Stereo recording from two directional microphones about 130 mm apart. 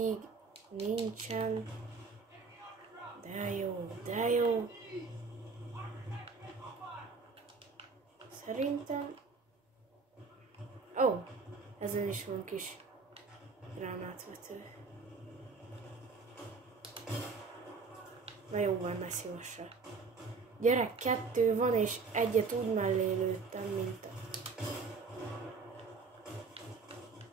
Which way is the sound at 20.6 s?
75° right (ahead or behind).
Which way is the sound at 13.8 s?
65° right (ahead or behind).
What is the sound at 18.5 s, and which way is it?
A woman's voice, 65° right (ahead or behind).